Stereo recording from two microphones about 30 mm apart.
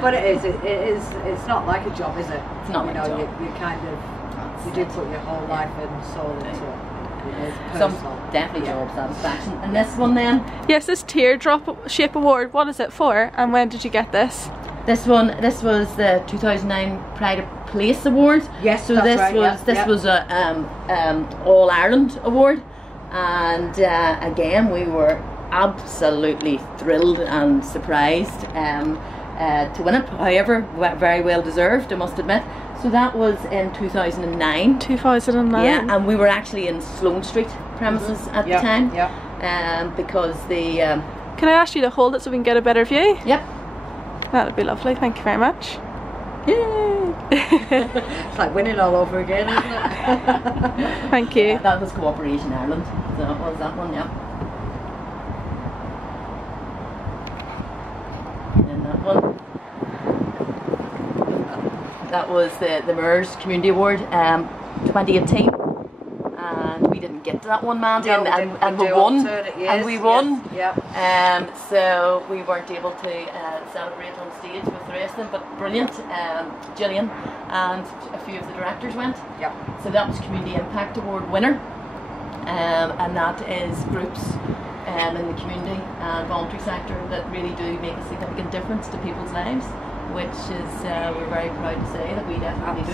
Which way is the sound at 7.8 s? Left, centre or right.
Left.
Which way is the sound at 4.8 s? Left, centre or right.
Centre.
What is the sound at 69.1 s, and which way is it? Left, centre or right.
A man's voice, right.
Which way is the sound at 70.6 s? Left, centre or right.
Right.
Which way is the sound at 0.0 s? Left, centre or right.
Right.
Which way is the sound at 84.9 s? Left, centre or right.
Centre.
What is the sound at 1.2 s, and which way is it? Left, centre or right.
A woman's voice, centre.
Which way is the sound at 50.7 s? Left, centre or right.
Centre.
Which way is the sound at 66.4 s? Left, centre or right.
Centre.